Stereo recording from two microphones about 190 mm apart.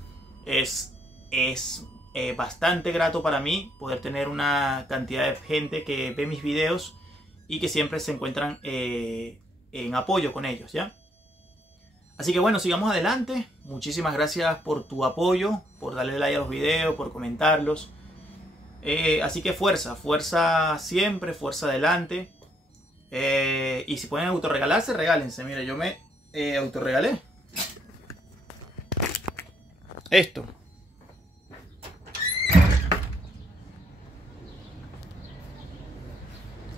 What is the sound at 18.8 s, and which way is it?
Speech, 5° left (ahead or behind).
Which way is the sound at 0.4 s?
Centre (ahead or behind).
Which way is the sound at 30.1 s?
Centre (ahead or behind).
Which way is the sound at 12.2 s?
Centre (ahead or behind).